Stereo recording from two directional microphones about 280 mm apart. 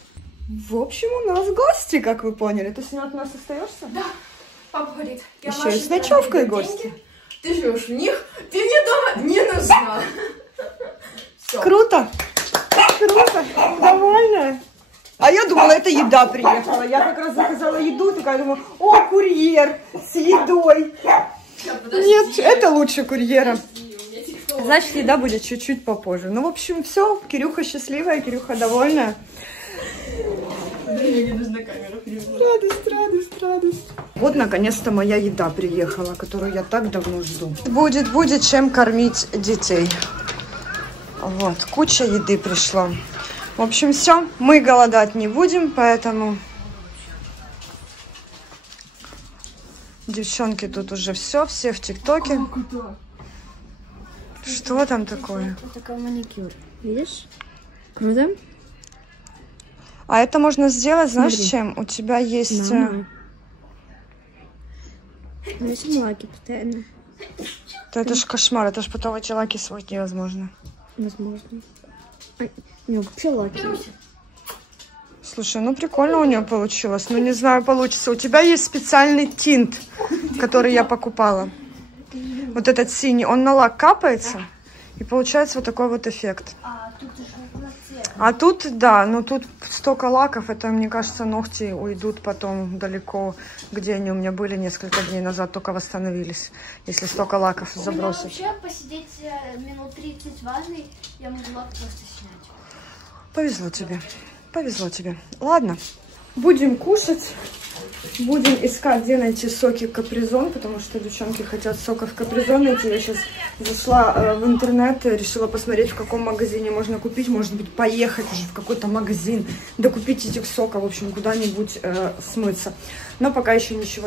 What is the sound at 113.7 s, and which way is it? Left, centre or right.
A woman's voice, centre.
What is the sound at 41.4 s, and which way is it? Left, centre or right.
Speech, centre.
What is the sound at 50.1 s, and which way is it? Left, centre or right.
Speech, centre.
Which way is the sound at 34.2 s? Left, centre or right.
Centre.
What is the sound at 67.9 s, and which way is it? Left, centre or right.
Speech, centre.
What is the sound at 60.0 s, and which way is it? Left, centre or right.
Speech, centre.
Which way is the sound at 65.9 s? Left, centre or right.
Right.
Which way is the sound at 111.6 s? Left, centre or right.
Centre.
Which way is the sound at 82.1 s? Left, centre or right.
Centre.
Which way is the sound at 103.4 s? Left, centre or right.
Centre.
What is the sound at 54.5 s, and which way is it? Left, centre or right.
Speech, centre.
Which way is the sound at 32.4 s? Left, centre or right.
Right.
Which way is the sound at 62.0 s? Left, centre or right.
Centre.